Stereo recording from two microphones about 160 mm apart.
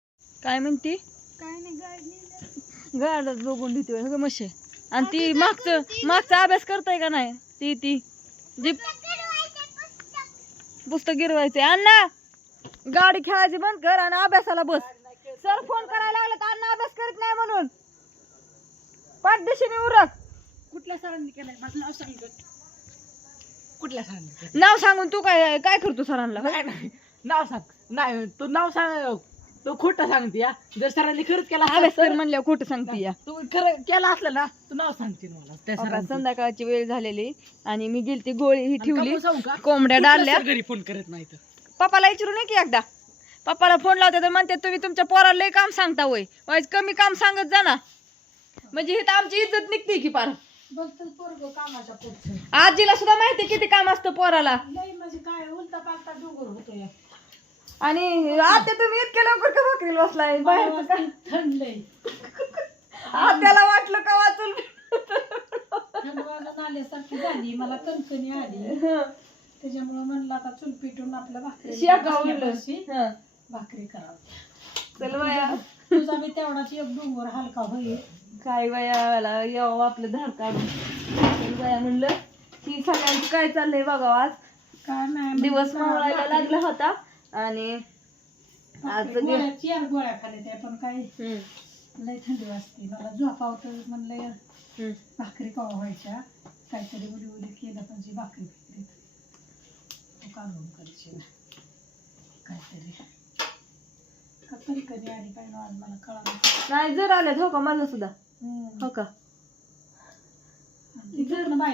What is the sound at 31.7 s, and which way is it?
Speech, centre (ahead or behind).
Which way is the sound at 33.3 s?
35° left (ahead or behind).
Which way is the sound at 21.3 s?
80° right.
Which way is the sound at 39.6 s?
5° left (ahead or behind).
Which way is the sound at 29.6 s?
25° left (ahead or behind).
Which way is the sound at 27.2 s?
10° right (ahead or behind).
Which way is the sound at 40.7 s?
40° right (ahead or behind).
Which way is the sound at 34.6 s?
40° right (ahead or behind).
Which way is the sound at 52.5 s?
5° right (ahead or behind).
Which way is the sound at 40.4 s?
60° right (ahead or behind).